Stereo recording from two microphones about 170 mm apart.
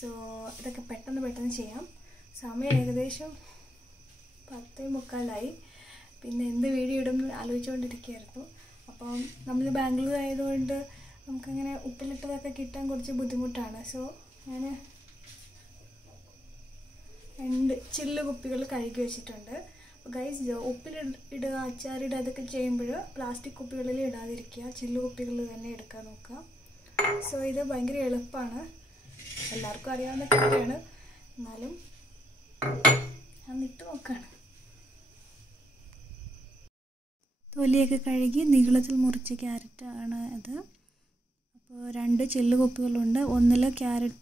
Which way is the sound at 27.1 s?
5° left (ahead or behind).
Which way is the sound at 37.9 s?
5° right (ahead or behind).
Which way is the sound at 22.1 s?
5° left (ahead or behind).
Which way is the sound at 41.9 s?
Centre (ahead or behind).